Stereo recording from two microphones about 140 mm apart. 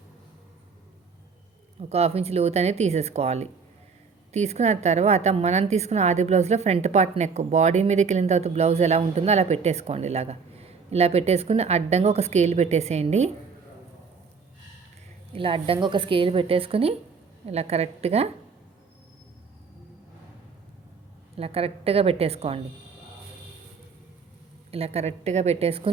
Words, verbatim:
ఒక half inch లోతు అనేది తీసేసుకోవాలి. తీసుకున్న తర్వాత మనం తీసుకున్న ఆది బ్లౌజ్లో ఫ్రంట్ పార్ట్ నెక్ బాడీ మీదకి వెళ్ళిన తర్వాత బ్లౌజ్ ఎలా ఉంటుందో అలా పెట్టేసుకోండి. ఇలాగా ఇలా పెట్టేసుకుని అడ్డంగా ఒక స్కేల్ పెట్టేసేయండి. ఇలా అడ్డంగా ఒక స్కేల్ పెట్టేసుకుని ఇలా కరెక్ట్గా ఇలా కరెక్ట్గా పెట్టేసుకోండి. ఇలా కరెక్ట్గా పెట్టేసుకుని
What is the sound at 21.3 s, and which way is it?
A woman's voice, 45° right (ahead or behind).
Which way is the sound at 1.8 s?
45° right (ahead or behind).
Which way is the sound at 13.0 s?
50° right (ahead or behind).